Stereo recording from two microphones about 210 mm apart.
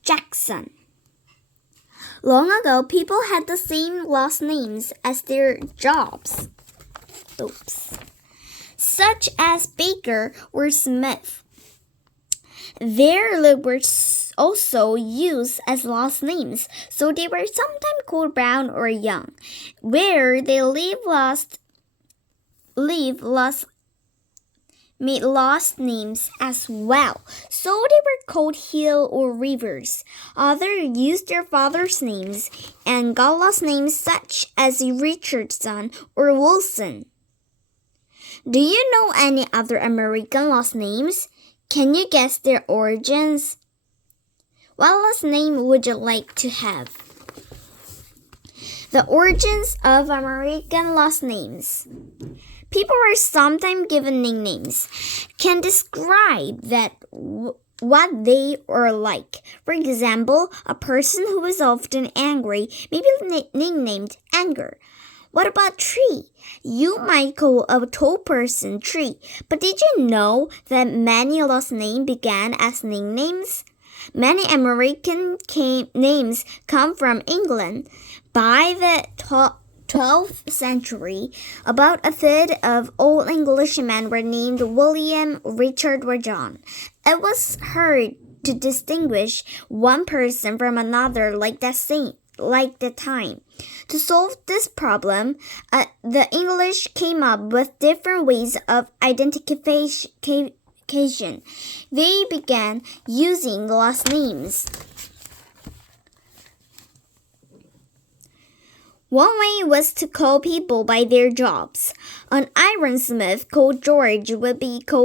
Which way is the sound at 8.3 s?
5° right (ahead or behind).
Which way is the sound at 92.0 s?
10° right (ahead or behind).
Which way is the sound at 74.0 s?
15° right (ahead or behind).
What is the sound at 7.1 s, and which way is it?
Whispering, 25° right (ahead or behind).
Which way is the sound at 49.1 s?
15° right (ahead or behind).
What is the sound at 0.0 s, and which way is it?
A woman's voice, 10° right (ahead or behind).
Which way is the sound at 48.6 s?
20° right (ahead or behind).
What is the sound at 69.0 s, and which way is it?
A woman's voice, 15° right (ahead or behind).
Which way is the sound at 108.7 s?
10° right (ahead or behind).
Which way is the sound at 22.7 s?
Centre (ahead or behind).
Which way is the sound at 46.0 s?
20° right (ahead or behind).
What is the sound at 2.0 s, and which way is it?
A woman's voice, 10° left (ahead or behind).